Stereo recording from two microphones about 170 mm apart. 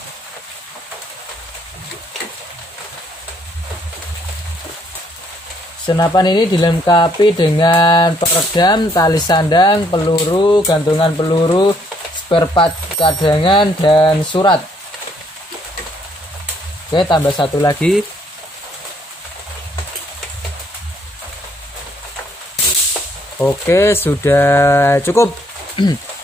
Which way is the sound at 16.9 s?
25° left (ahead or behind).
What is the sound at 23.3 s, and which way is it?
Speech, 10° left (ahead or behind).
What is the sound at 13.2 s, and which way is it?
Speech, 30° left (ahead or behind).